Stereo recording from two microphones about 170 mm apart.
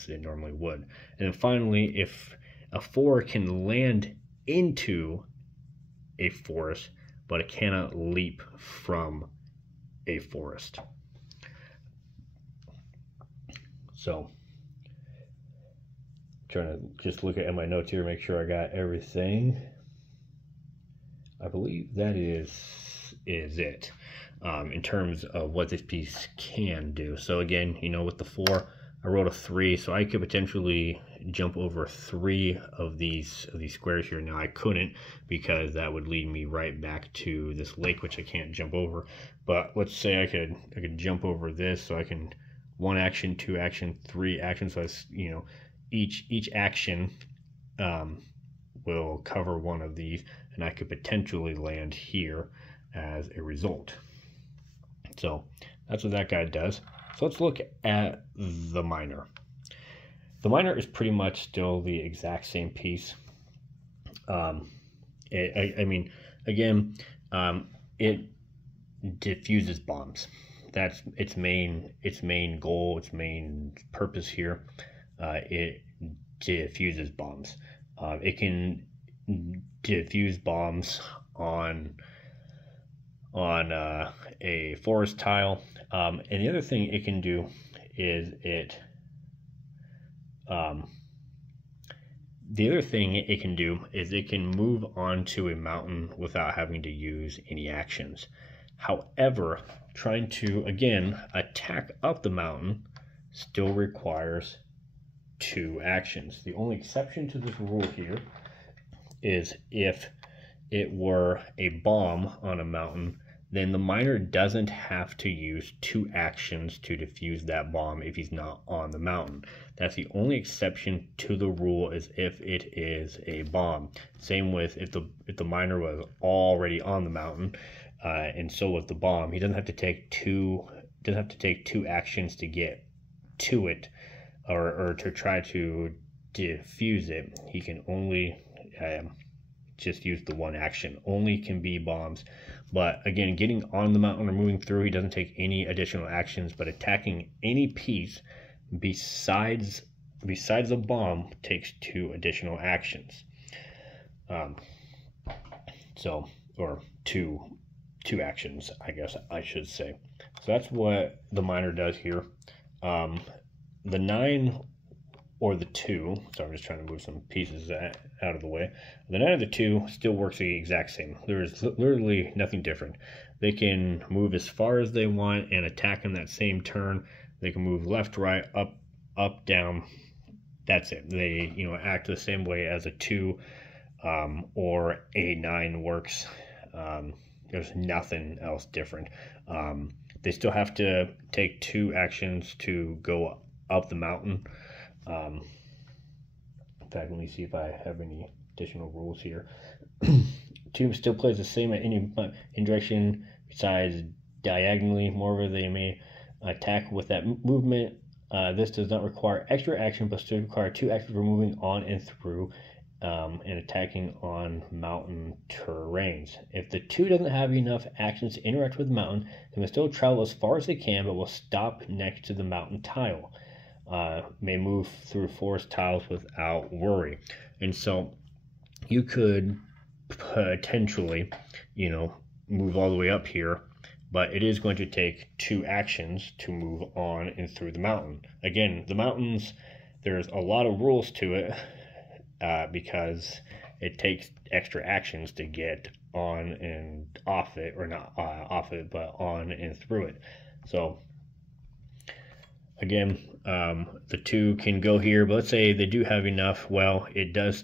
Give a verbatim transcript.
they normally would. And then finally, if a four can land into a forest, but it cannot leap from a forest. So, I'm trying to just look at my notes here, make sure I got everything. I believe that is is it um, in terms of what this piece can do. So again, you know, with the four, I wrote a three, so I could potentially jump over three of these of these squares here. Now I couldn't, because that would lead me right back to this lake, which I can't jump over. But let's say I could I could jump over this, so I can one action, two action, three actions. So it's, you know, each each action um, will cover one of these, and I could potentially land here as a result. So that's what that guy does. So let's look at the miner. The miner is pretty much still the exact same piece. Um, it, I, I mean, again, um, it diffuses bombs. That's its main its main goal, its main purpose here. Uh, it diffuses bombs. Uh, it can diffuse bombs on on uh, a forest tile. Um, and the other thing it can do is it, um, the other thing it can do is it can move onto a mountain without having to use any actions. However, trying to, again, attack up the mountain still requires two actions. The only exception to this rule here is if it were a bomb on a mountain, then the miner doesn't have to use two actions to defuse that bomb if he's not on the mountain. That's the only exception to the rule, is if it is a bomb. Same with if the if the miner was already on the mountain, uh, and so was the bomb. He doesn't have to take two doesn't have to take two actions to get to it, or or to try to defuse it. He can only um, just use the one action. Only can be bombs. But again, getting on the mountain or moving through, he doesn't take any additional actions, but attacking any piece besides besides a bomb takes two additional actions. Um, so, or two two actions, I guess I should say. So that's what the miner does here. Um, the nine or the two, so I'm just trying to move some pieces out of the way. The nine or the two still works the exact same. There is literally nothing different. They can move as far as they want and attack in that same turn. They can move left, right, up, up, down. That's it. They, you know, act the same way as a two um, or a nine works. Um, there's nothing else different. Um, they still have to take two actions to go up the mountain. Um, in fact, let me see if I have any additional rules here. Two still plays the same at any in direction besides diagonally. Moreover, they may attack with that movement. Uh, this does not require extra action, but still require two actions for moving on and through um, and attacking on mountain terrains. If the two doesn't have enough actions to interact with the mountain, they must still travel as far as they can, but will stop next to the mountain tile. Uh, may move through forest tiles without worry. And so you could potentially, you know, move all the way up here, but it is going to take two actions to move on and through the mountain. Again, the mountains, there's a lot of rules to it uh, because it takes extra actions to get on and off it, or not uh, off it, but on and through it. So again, um, the two can go here, but let's say they do have enough. Well, it does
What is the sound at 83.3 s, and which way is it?
Speech, 5° right (ahead or behind).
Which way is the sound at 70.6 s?
5° right (ahead or behind).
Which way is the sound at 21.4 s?
15° right (ahead or behind).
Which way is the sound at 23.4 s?
Centre (ahead or behind).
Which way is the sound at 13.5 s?
10° right (ahead or behind).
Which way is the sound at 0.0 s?
5° left (ahead or behind).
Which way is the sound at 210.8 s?
20° right (ahead or behind).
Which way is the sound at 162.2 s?
Centre (ahead or behind).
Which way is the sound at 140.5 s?
Centre (ahead or behind).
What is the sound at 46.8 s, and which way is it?
Speech, 5° right (ahead or behind).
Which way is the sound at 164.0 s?
Centre (ahead or behind).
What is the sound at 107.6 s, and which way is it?
Speech, 40° right (ahead or behind).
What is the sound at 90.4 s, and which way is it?
Speech, 15° right (ahead or behind).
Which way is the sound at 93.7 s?
Centre (ahead or behind).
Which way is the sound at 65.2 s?
5° right (ahead or behind).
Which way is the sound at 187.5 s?
Centre (ahead or behind).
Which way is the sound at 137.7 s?
Centre (ahead or behind).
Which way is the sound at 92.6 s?
10° right (ahead or behind).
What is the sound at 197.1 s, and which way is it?
Speech, 20° right (ahead or behind).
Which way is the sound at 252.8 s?
10° left (ahead or behind).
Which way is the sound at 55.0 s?
Centre (ahead or behind).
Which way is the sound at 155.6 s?
5° right (ahead or behind).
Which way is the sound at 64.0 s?
15° right (ahead or behind).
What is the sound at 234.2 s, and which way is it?
Speech, centre (ahead or behind).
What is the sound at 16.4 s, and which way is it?
Speech, 15° right (ahead or behind).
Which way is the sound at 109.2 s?
5° right (ahead or behind).